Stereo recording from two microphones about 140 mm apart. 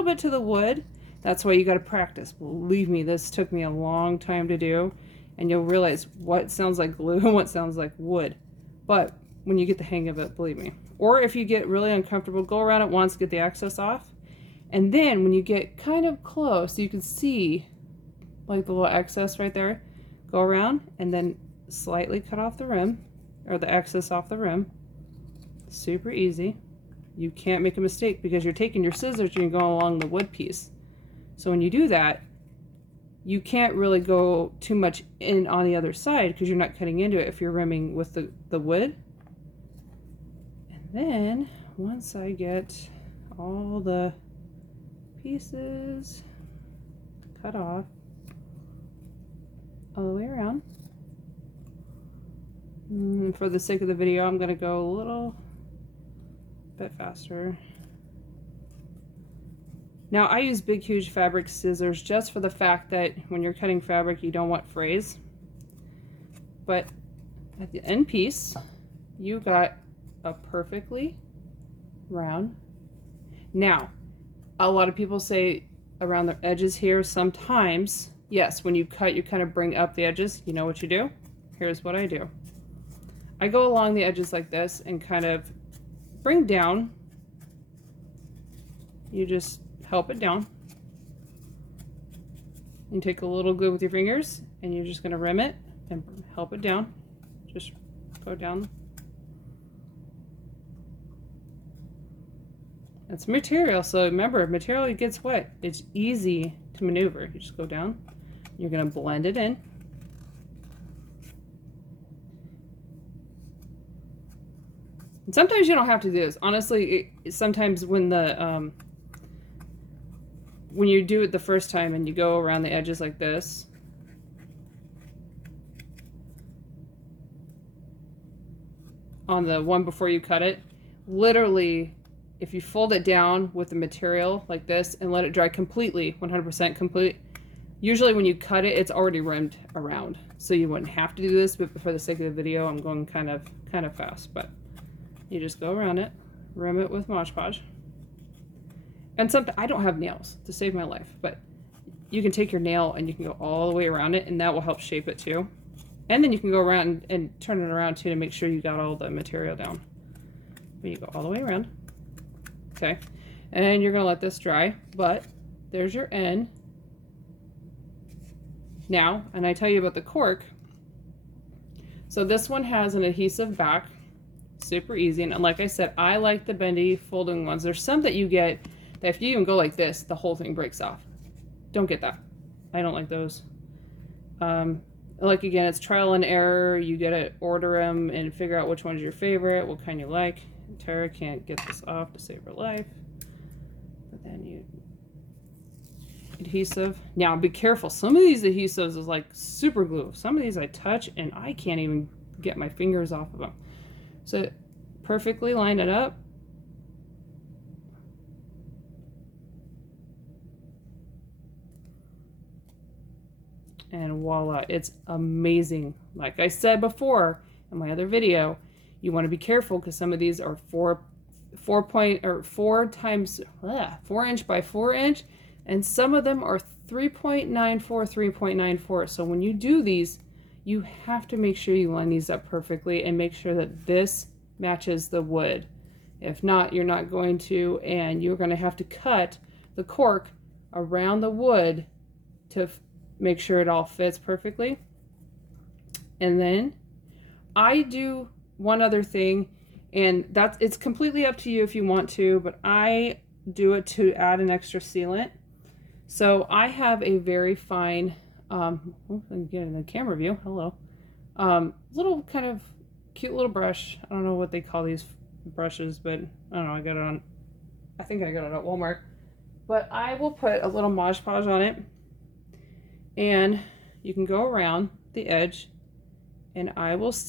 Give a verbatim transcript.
a little bit to the wood. That's why you got to practice. Believe me, this took me a long time to do, and you'll realize what sounds like glue and what sounds like wood. But when you get the hang of it, believe me. Or if you get really uncomfortable, go around it once, get the excess off. And then when you get kind of close, you can see like the little excess right there, go around and then slightly cut off the rim, or the excess off the rim. Super easy. You can't make a mistake because you're taking your scissors and you're going along the wood piece. So when you do that, you can't really go too much in on the other side because you're not cutting into it if you're rimming with the, the wood. And then once I get all the pieces cut off all the way around, and for the sake of the video, I'm going to go a little bit faster. Now I use big huge fabric scissors just for the fact that when you're cutting fabric you don't want frays. But at the end piece you got a perfectly round. Now a lot of people say around the edges here sometimes, yes, when you cut you kind of bring up the edges. You know what you do? Here's what I do. I go along the edges like this and kind of bring down. You just help it down. You take a little glue with your fingers and you're just going to rim it and help it down. Just go down. It's material, so remember, material it gets wet. It's easy to maneuver. You just go down. You're going to blend it in. And sometimes you don't have to do this. Honestly, it, sometimes when the um, when you do it the first time and you go around the edges like this, on the one before you cut it, literally if you fold it down with the material like this and let it dry completely, one hundred percent complete, usually when you cut it, it's already rimmed around. So you wouldn't have to do this, but for the sake of the video, I'm going kind of kind of fast. But you just go around it, rim it with Mod Podge. And something, I don't have nails to save my life, but you can take your nail and you can go all the way around it, and that will help shape it too. And then you can go around and, and turn it around too to make sure you got all the material down. But you go all the way around. Okay. And you're going to let this dry, but there's your end. Now, and I tell you about the cork. So this one has an adhesive back. Super easy. And like I said, I like the bendy folding ones. There's some that you get that if you even go like this, the whole thing breaks off. Don't get that. I don't like those. Um, like again, it's trial and error. You gotta order them and figure out which one's your favorite, what kind you like. Tara can't get this off to save her life. But then you adhesive. Now be careful. Some of these adhesives is like super glue. Some of these I touch and I can't even get my fingers off of them. So perfectly line it up. And voila, it's amazing. Like I said before in my other video, you want to be careful because some of these are four, four point or four times ugh, four inch by four inch, and some of them are three point nine four, three point nine four. So when you do these, you have to make sure you line these up perfectly and make sure that this matches the wood. If not, you're not going to, and you're going to have to cut the cork around the wood to make sure it all fits perfectly. And then I do one other thing, and that's, it's completely up to you if you want to, but I do it to add an extra sealant. So I have a very fine, um, oh, I can get in the camera view, hello, um, little kind of cute little brush. I don't know what they call these brushes, but I don't know, I got it on, I think I got it at Walmart. But I will put a little Mod Podge on it, and you can go around the edge, and I will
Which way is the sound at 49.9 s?
50° left (ahead or behind).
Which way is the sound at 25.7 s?
50° left (ahead or behind).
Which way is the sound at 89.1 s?
50° left (ahead or behind).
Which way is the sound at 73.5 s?
45° left (ahead or behind).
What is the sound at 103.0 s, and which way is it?
Speech, 45° left (ahead or behind).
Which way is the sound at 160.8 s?
50° left (ahead or behind).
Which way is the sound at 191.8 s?
50° left (ahead or behind).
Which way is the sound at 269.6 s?
5° right (ahead or behind).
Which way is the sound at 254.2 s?
55° left (ahead or behind).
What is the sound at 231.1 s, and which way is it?
Speech, 45° left (ahead or behind).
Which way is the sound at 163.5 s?
50° left (ahead or behind).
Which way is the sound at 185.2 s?
50° left (ahead or behind).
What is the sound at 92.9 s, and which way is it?
Speech, 50° left (ahead or behind).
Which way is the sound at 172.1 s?
50° left (ahead or behind).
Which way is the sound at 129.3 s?
45° left (ahead or behind).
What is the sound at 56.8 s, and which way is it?
Speech, 45° left (ahead or behind).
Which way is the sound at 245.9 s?
45° left (ahead or behind).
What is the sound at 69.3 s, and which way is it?
A woman's voice, 45° left (ahead or behind).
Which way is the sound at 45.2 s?
45° left (ahead or behind).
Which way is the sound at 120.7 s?
50° left (ahead or behind).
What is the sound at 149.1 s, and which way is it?
A woman's voice, 50° left (ahead or behind).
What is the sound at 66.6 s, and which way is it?
Speech, 50° left (ahead or behind).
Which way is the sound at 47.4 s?
45° left (ahead or behind).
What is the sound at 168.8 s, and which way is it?
Speech, 50° left (ahead or behind).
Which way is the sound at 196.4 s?
45° left (ahead or behind).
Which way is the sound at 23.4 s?
50° left (ahead or behind).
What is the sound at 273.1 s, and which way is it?
A woman's voice, 60° left (ahead or behind).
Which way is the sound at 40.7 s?
50° left (ahead or behind).